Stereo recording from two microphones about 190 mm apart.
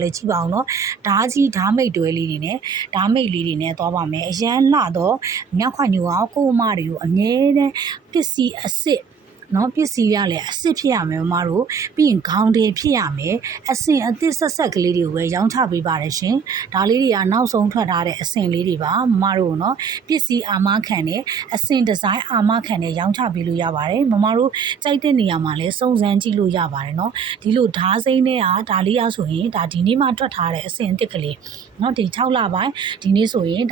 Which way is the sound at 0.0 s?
15° right (ahead or behind).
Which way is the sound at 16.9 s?
20° right (ahead or behind).